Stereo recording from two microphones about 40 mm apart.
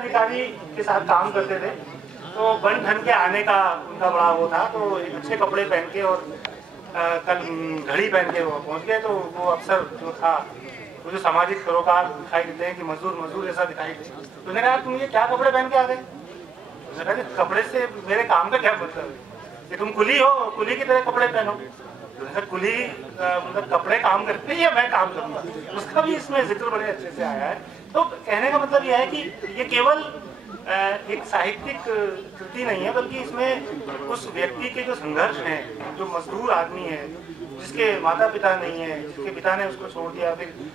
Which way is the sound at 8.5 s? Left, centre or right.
Centre.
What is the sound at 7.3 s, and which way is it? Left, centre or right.
A man's voice, left.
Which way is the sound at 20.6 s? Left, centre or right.
Centre.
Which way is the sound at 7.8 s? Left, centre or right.
Centre.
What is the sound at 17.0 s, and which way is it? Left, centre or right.
A man's voice, centre.